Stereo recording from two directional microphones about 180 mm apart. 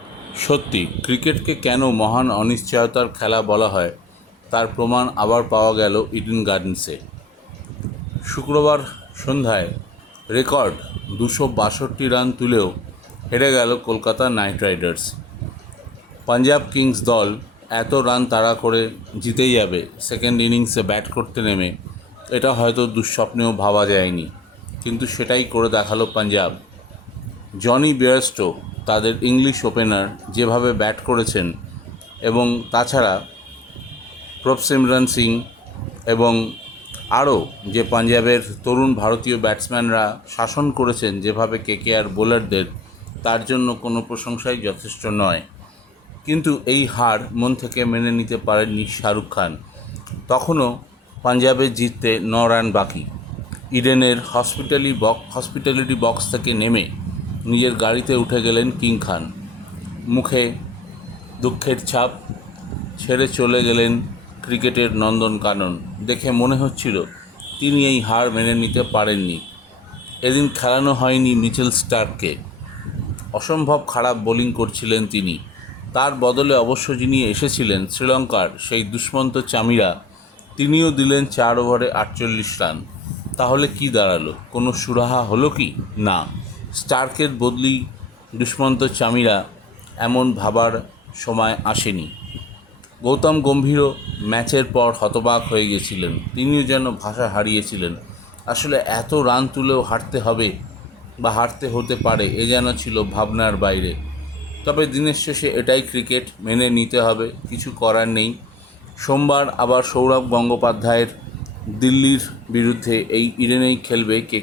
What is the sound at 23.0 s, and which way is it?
Speech, 30° left (ahead or behind).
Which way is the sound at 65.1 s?
20° left (ahead or behind).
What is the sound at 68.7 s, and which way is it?
Speech, 25° left (ahead or behind).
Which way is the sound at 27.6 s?
20° left (ahead or behind).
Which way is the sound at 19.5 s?
35° left (ahead or behind).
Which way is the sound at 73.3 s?
20° left (ahead or behind).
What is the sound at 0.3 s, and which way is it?
Speech, 35° left (ahead or behind).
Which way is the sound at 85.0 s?
35° left (ahead or behind).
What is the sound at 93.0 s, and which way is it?
Speech, 25° left (ahead or behind).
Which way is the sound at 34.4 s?
20° left (ahead or behind).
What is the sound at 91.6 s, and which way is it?
Speech, 30° left (ahead or behind).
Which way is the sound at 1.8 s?
20° left (ahead or behind).